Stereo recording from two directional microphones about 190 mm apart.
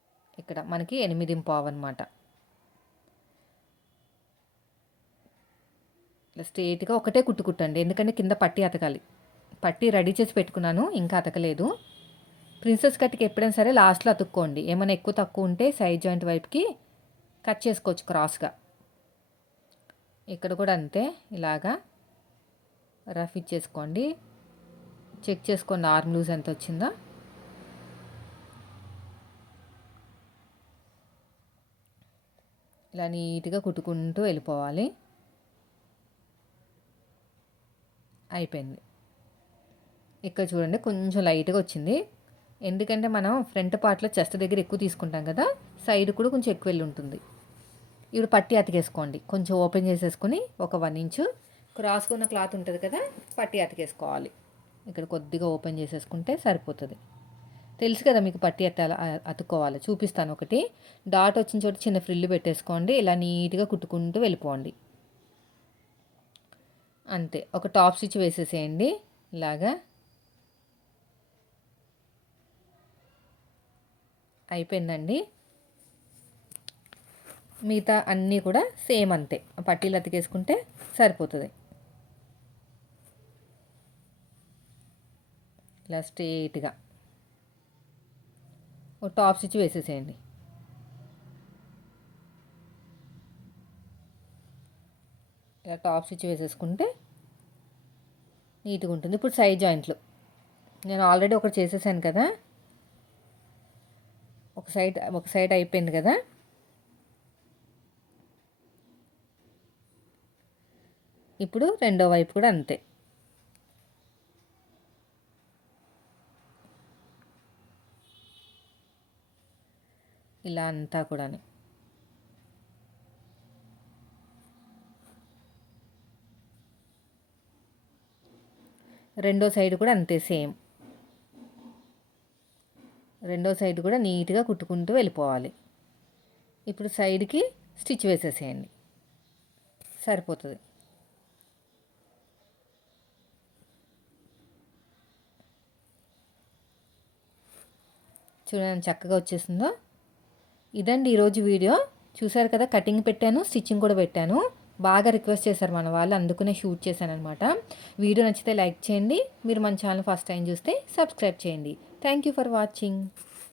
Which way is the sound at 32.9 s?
25° left (ahead or behind).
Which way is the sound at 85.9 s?
25° left (ahead or behind).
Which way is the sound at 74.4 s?
25° left (ahead or behind).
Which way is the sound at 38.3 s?
25° left (ahead or behind).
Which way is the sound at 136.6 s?
25° left (ahead or behind).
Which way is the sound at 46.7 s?
25° left (ahead or behind).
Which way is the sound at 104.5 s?
25° left (ahead or behind).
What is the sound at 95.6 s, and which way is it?
A woman's voice, 25° left (ahead or behind).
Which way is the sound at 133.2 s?
25° left (ahead or behind).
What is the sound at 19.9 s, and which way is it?
A woman's voice, 25° left (ahead or behind).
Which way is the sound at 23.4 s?
25° left (ahead or behind).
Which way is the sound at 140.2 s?
30° left (ahead or behind).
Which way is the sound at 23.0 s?
25° left (ahead or behind).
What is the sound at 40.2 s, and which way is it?
A woman's voice, 25° left (ahead or behind).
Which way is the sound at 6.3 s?
25° left (ahead or behind).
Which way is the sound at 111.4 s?
25° left (ahead or behind).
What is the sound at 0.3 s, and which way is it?
A woman's voice, 25° left (ahead or behind).